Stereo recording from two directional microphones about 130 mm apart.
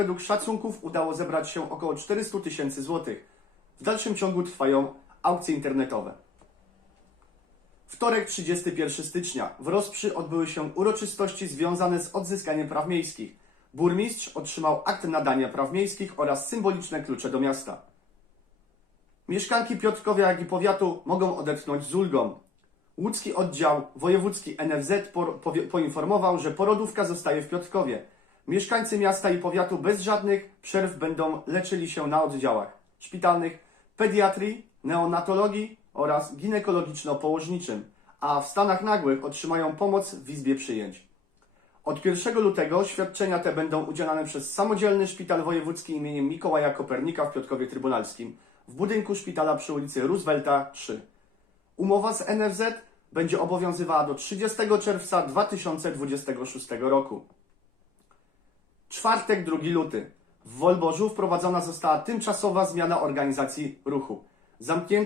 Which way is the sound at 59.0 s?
15° right (ahead or behind).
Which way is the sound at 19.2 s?
15° right (ahead or behind).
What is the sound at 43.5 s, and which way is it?
Speech, 20° right (ahead or behind).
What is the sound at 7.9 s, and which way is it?
Speech, 20° right (ahead or behind).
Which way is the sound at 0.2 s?
15° right (ahead or behind).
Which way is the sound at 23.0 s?
15° right (ahead or behind).